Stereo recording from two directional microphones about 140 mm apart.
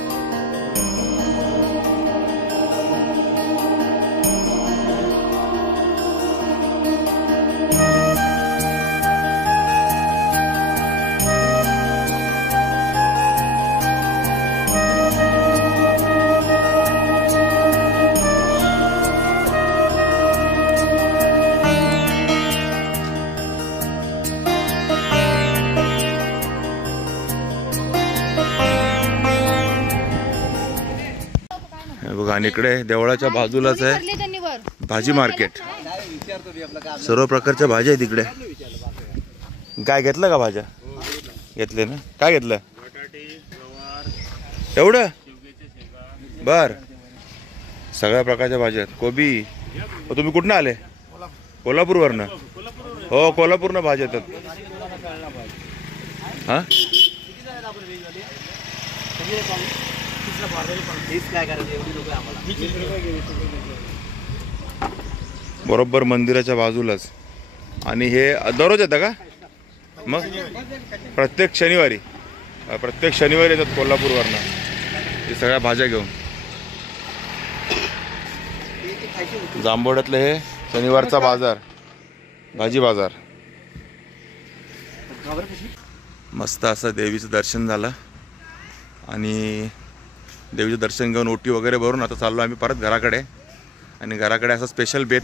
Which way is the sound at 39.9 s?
20° right (ahead or behind).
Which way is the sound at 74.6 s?
75° right (ahead or behind).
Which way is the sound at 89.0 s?
Centre (ahead or behind).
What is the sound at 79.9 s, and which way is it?
Speech, 50° right (ahead or behind).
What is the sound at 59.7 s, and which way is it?
Vehicle, 30° right (ahead or behind).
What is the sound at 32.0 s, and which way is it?
Speech, 10° right (ahead or behind).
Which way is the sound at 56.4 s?
10° right (ahead or behind).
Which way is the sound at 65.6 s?
10° right (ahead or behind).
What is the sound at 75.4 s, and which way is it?
Speech, 10° right (ahead or behind).